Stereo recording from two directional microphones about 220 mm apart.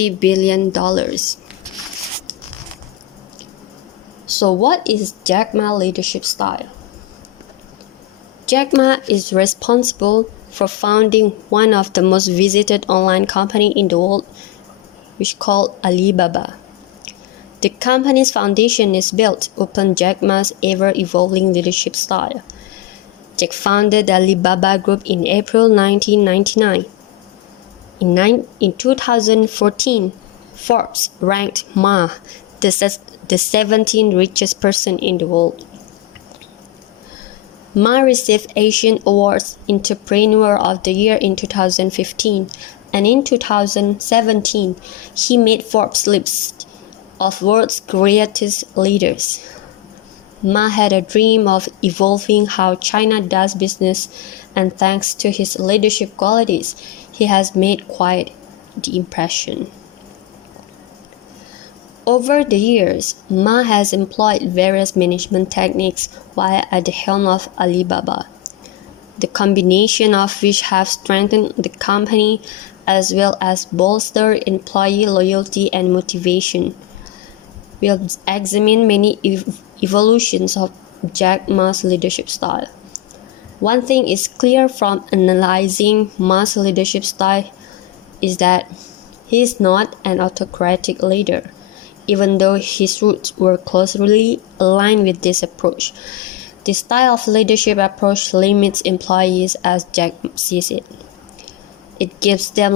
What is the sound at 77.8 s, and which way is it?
Speech, 40° left (ahead or behind).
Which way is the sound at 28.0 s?
45° left (ahead or behind).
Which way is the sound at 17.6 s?
45° left (ahead or behind).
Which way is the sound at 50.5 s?
40° left (ahead or behind).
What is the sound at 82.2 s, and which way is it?
Speech, 40° left (ahead or behind).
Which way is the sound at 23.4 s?
40° left (ahead or behind).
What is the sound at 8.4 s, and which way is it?
Speech, 45° left (ahead or behind).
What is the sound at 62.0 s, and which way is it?
Speech, 35° left (ahead or behind).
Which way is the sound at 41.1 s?
35° left (ahead or behind).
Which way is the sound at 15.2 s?
40° left (ahead or behind).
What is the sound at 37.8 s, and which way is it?
Speech, 40° left (ahead or behind).